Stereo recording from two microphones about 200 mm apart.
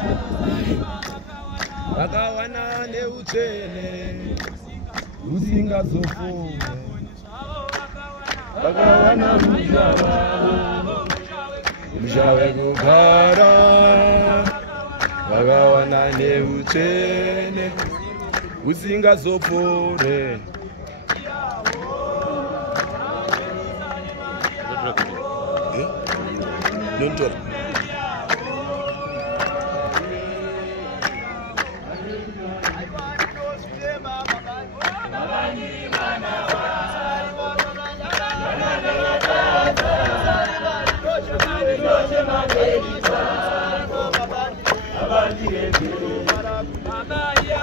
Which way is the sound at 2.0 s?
60° right (ahead or behind).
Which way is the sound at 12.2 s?
60° right (ahead or behind).